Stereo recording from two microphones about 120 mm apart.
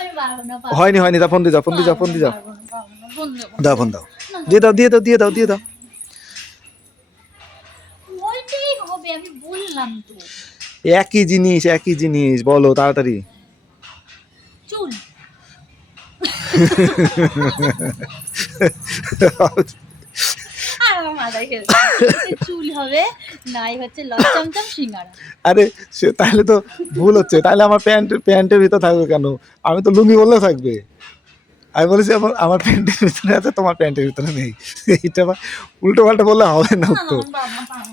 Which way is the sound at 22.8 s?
35° right (ahead or behind).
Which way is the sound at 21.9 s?
15° left (ahead or behind).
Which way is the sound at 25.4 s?
5° left (ahead or behind).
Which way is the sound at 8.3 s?
40° right (ahead or behind).